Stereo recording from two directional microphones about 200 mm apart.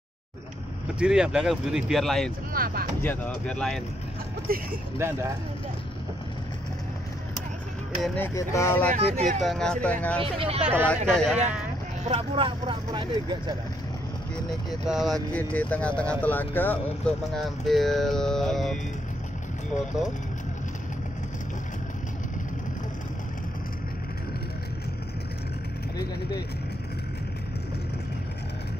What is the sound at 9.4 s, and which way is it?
Speech, centre (ahead or behind).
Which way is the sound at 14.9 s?
Centre (ahead or behind).